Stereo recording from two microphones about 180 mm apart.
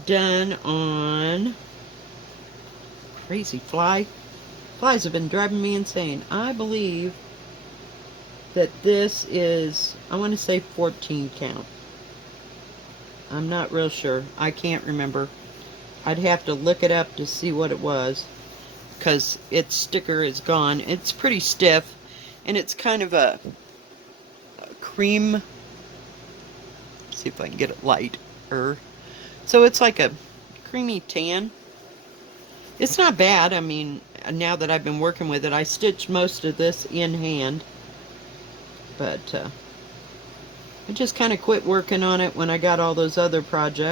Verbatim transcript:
done on crazy fly. Flies have been driving me insane. I believe that this is, I want to say fourteen count. I'm not real sure. I can't remember. I'd have to look it up to see what it was, because its sticker is gone. It's pretty stiff, and it's kind of a, a cream. Let's see if I can get it lighter. So it's like a creamy tan. It's not bad. I mean, now that I've been working with it, I stitched most of this in hand. But uh, I just kind of quit working on it when I got all those other projects.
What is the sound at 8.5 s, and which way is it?
Speech, 30° right (ahead or behind).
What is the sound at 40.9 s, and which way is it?
Speech, 30° right (ahead or behind).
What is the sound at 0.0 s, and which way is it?
Speech, 40° right (ahead or behind).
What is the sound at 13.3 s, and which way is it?
Speech, 25° right (ahead or behind).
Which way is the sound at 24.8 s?
45° right (ahead or behind).